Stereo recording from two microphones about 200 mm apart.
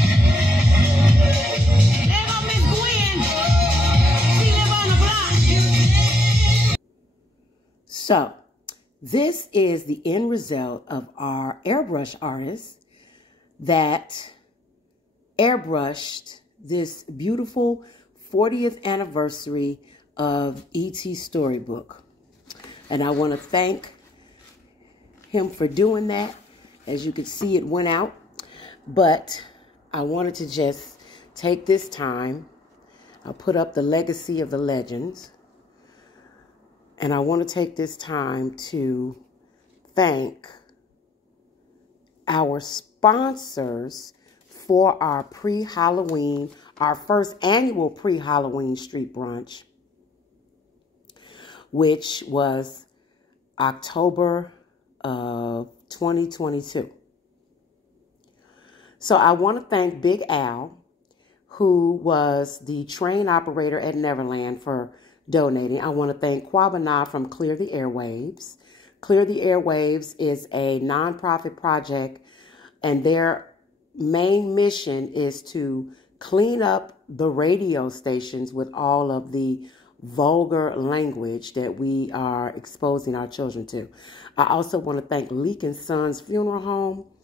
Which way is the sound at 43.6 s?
20° left (ahead or behind).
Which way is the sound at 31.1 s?
20° left (ahead or behind).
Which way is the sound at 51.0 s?
25° left (ahead or behind).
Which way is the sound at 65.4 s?
20° left (ahead or behind).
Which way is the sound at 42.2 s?
20° left (ahead or behind).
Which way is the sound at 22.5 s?
25° left (ahead or behind).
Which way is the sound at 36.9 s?
20° left (ahead or behind).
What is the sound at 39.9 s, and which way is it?
Speech, 20° left (ahead or behind).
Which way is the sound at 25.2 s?
20° left (ahead or behind).